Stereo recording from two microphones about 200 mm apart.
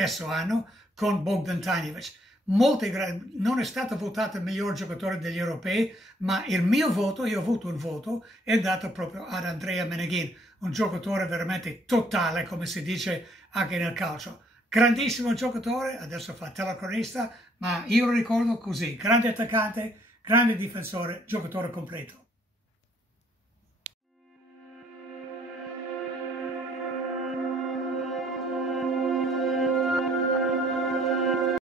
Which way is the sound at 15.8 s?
Centre (ahead or behind).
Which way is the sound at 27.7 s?
Centre (ahead or behind).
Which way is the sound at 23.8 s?
40° right (ahead or behind).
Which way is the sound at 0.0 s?
Centre (ahead or behind).